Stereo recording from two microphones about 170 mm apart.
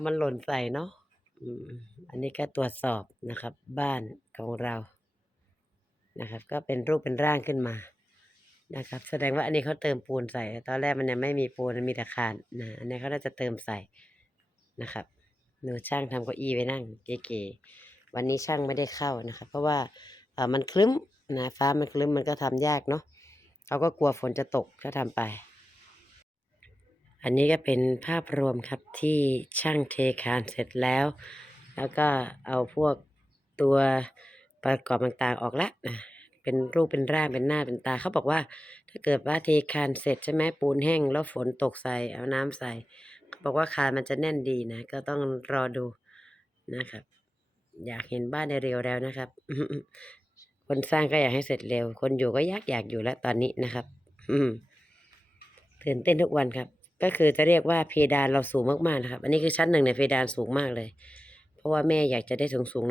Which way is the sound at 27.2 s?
10° left (ahead or behind).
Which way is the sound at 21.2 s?
20° left (ahead or behind).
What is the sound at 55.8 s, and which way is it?
Speech, 10° left (ahead or behind).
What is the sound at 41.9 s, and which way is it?
Speech, 5° left (ahead or behind).